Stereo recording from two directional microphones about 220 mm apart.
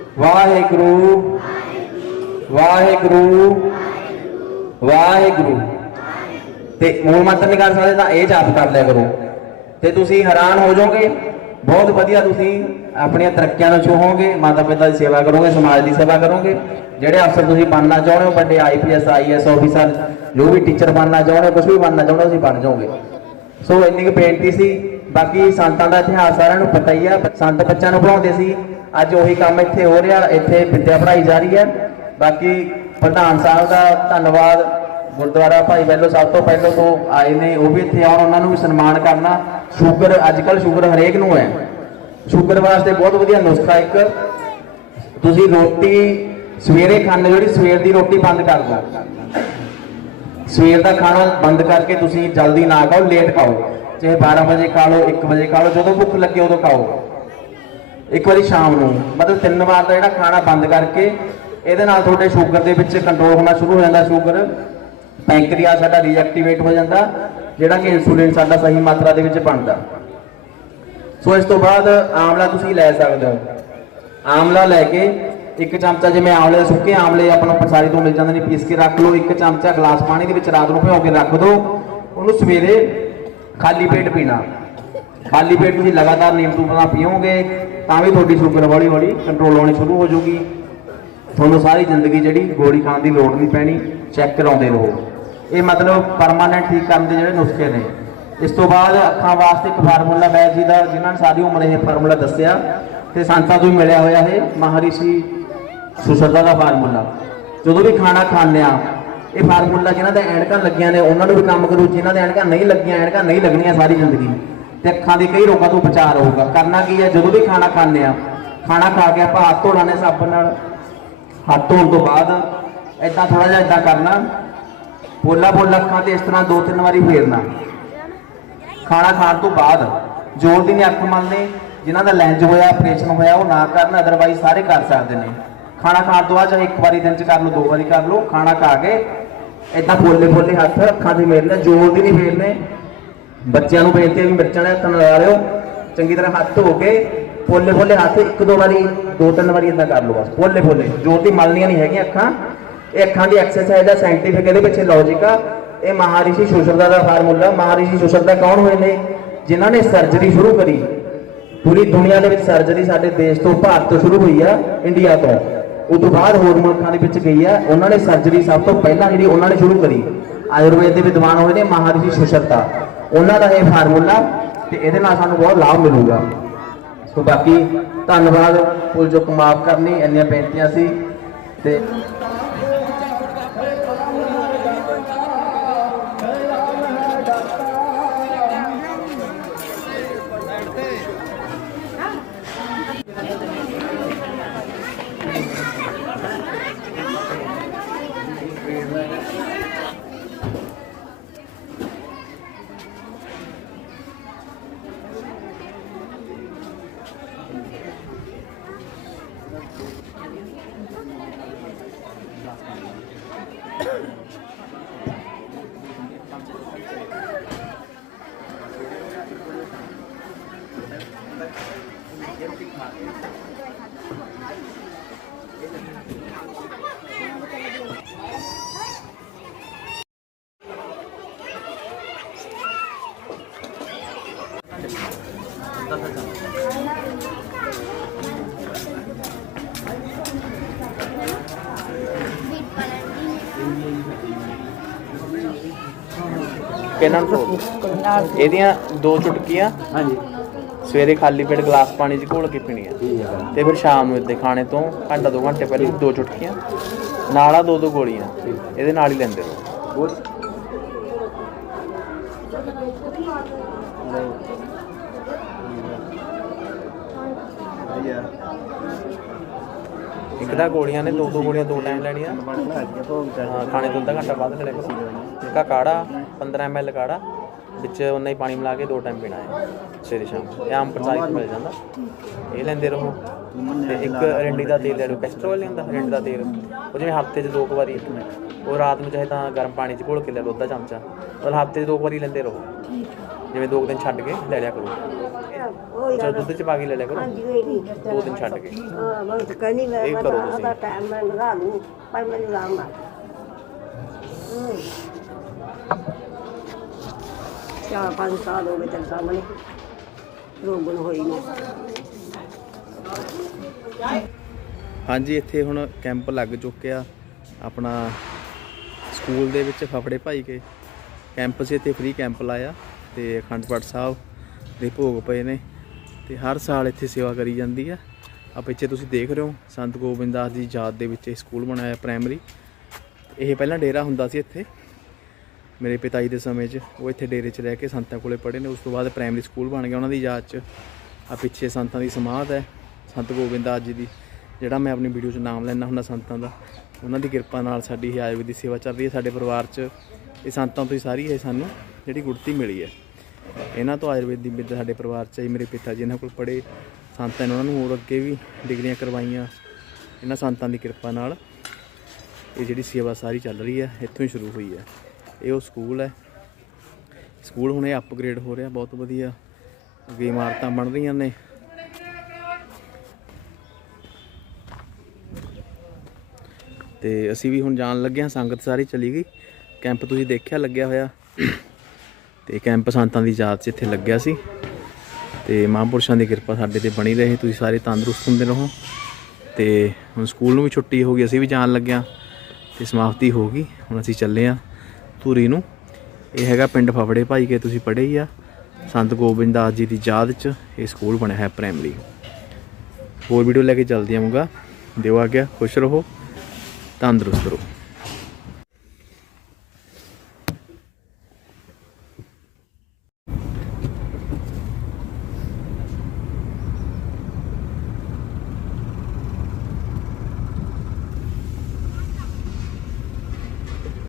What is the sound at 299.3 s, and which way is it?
Speech, 45° right (ahead or behind).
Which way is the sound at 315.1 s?
5° left (ahead or behind).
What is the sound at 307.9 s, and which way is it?
Speech, 45° right (ahead or behind).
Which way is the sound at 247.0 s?
5° left (ahead or behind).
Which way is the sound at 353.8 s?
5° left (ahead or behind).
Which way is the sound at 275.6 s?
Centre (ahead or behind).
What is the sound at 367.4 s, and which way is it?
Speech, 5° left (ahead or behind).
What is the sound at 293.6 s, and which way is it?
A man's voice, centre (ahead or behind).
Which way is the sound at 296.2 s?
5° left (ahead or behind).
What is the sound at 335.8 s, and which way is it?
Speech, 5° left (ahead or behind).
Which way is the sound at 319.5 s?
5° left (ahead or behind).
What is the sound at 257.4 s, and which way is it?
Speech, centre (ahead or behind).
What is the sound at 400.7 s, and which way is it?
Speech, 5° left (ahead or behind).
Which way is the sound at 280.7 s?
Centre (ahead or behind).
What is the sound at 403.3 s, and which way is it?
Speech, centre (ahead or behind).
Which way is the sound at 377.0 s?
Centre (ahead or behind).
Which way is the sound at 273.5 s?
Centre (ahead or behind).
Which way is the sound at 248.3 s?
Centre (ahead or behind).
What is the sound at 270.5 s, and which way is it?
Speech, 5° left (ahead or behind).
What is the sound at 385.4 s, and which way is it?
A man's voice, 5° right (ahead or behind).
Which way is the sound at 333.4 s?
5° left (ahead or behind).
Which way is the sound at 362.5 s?
5° left (ahead or behind).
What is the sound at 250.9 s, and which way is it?
Speech, centre (ahead or behind).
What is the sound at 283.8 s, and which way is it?
A man's voice, 5° left (ahead or behind).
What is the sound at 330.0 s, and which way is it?
Speech, centre (ahead or behind).